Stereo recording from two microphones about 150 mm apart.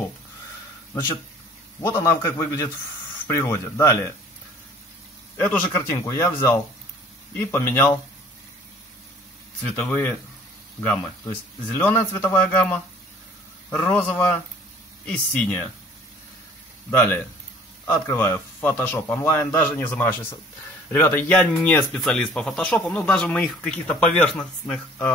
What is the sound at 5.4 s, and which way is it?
A man's voice, 15° left (ahead or behind).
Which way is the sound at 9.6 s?
5° left (ahead or behind).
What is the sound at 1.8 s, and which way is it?
A man's voice, 15° left (ahead or behind).